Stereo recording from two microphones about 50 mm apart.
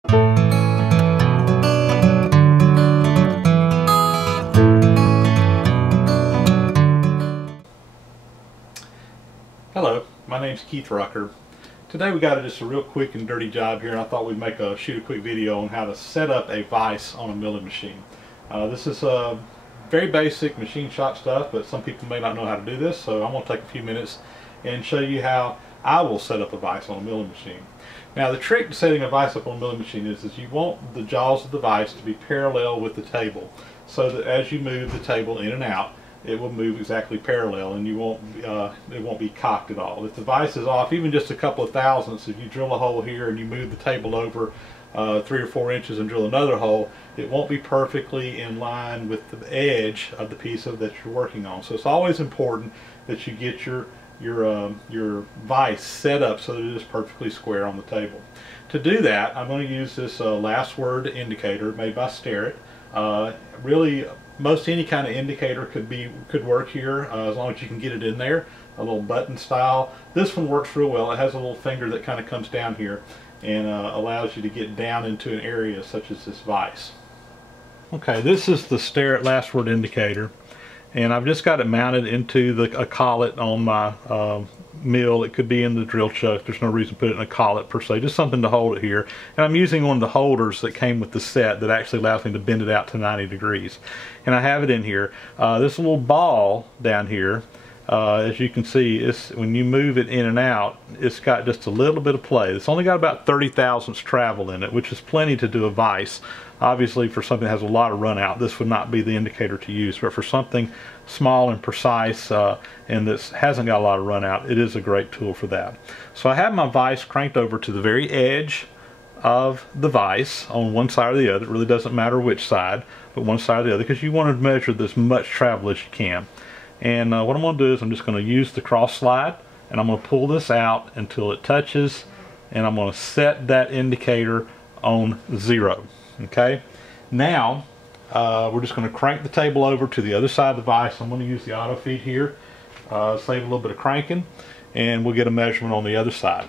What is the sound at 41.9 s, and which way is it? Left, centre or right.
Speech, centre.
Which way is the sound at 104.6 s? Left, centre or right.
Centre.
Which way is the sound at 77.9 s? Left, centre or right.
Centre.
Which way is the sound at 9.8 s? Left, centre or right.
Centre.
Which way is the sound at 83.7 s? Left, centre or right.
Centre.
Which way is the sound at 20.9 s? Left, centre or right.
Centre.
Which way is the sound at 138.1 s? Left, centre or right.
Centre.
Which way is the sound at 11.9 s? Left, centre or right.
Centre.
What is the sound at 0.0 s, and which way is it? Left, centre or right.
Music, centre.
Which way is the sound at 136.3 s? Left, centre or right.
Centre.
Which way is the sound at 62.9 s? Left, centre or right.
Centre.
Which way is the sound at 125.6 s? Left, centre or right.
Centre.